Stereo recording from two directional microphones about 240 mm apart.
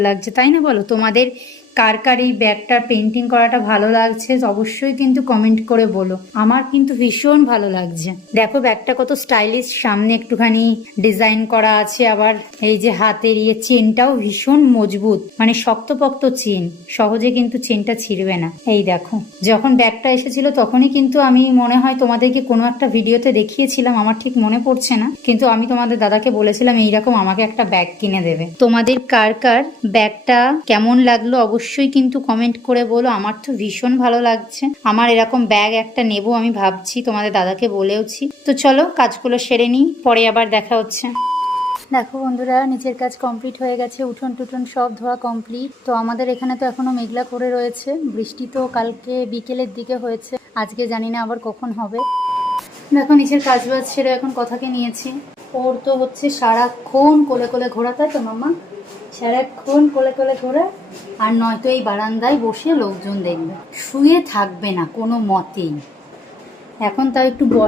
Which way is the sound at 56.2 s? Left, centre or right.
Centre.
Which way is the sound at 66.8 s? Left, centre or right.
Centre.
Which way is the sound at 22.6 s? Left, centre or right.
Centre.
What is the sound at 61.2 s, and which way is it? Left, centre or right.
A woman's voice, centre.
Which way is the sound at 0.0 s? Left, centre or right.
Centre.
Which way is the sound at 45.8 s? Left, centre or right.
Centre.